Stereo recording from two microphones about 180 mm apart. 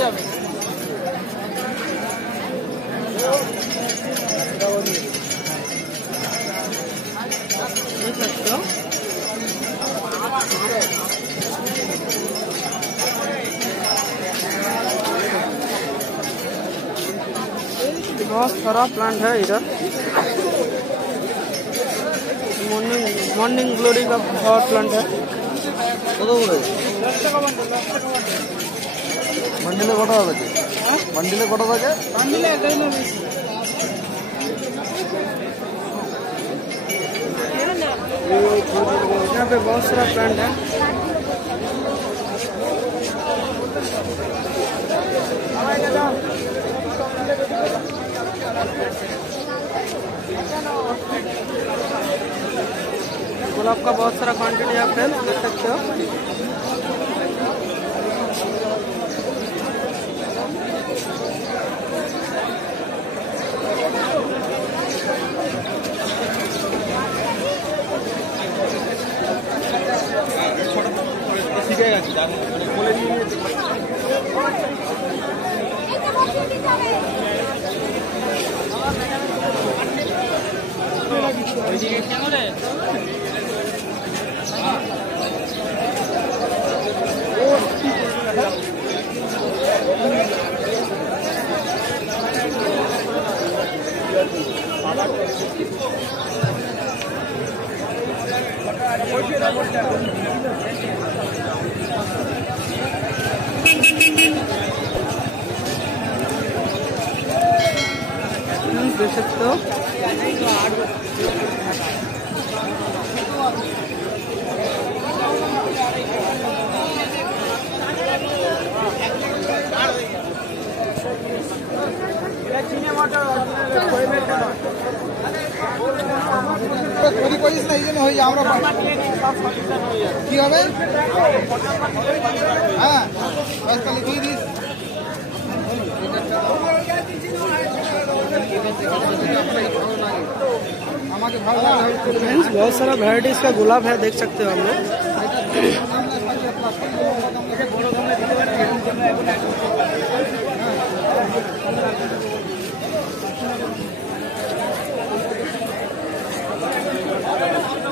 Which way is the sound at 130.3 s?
55° left (ahead or behind).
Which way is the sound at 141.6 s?
60° left (ahead or behind).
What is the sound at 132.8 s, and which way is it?
Chatter, 50° left (ahead or behind).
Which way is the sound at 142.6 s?
Centre (ahead or behind).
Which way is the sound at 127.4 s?
40° left (ahead or behind).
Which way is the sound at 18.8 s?
5° left (ahead or behind).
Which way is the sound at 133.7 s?
50° left (ahead or behind).